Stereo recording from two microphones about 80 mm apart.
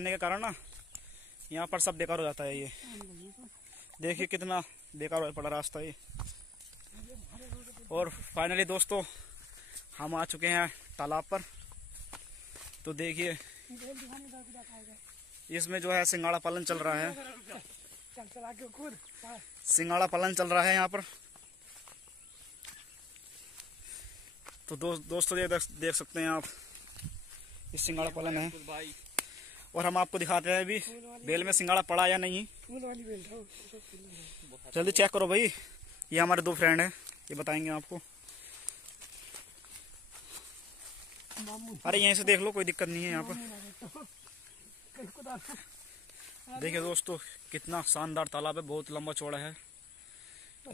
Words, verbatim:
के कारण ना यहाँ पर सब बेकार हो जाता है। ये देखिए कितना बेकार हो पड़ा रास्ता ये। और फाइनली दोस्तों हम आ चुके हैं तालाब पर। तो देखिए इसमें जो है सिंगाड़ा पालन चल रहा है, सिंगाड़ा पालन चल रहा है यहाँ पर। तो दो, दोस्तों ये देख, देख सकते हैं आप, इस सिंगाड़ा पालन है। और हम आपको दिखाते हैं अभी बेल में सिंगाड़ा पड़ा या नहीं। जल्दी चेक करो भाई। ये हमारे दो फ्रेंड हैं, ये बताएंगे आपको। अरे यहीं से देख लो, कोई दिक्कत नहीं है यहाँ पर। देखिए दोस्तों कितना शानदार तालाब है, बहुत लंबा चौड़ा है।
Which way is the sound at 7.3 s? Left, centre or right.
Right.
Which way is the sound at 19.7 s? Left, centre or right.
Right.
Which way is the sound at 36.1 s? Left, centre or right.
Right.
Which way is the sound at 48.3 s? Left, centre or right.
Centre.